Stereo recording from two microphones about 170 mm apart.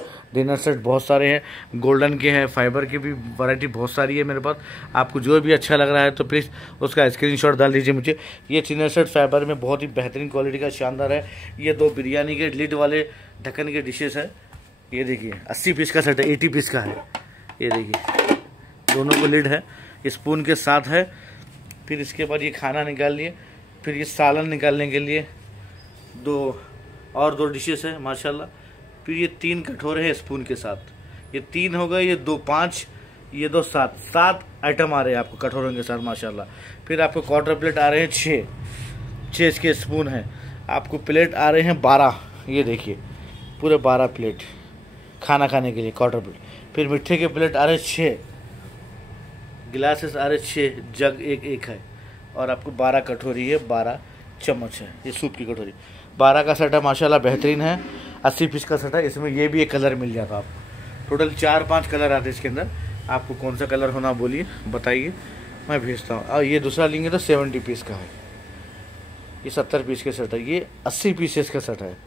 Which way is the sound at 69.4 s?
5° right (ahead or behind).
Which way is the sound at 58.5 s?
10° left (ahead or behind).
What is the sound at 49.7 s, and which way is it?
Speech, centre (ahead or behind).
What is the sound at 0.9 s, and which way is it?
Speech, 5° right (ahead or behind).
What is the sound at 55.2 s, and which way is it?
Speech, 5° left (ahead or behind).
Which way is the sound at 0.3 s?
20° right (ahead or behind).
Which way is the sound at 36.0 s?
Centre (ahead or behind).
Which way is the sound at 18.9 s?
20° right (ahead or behind).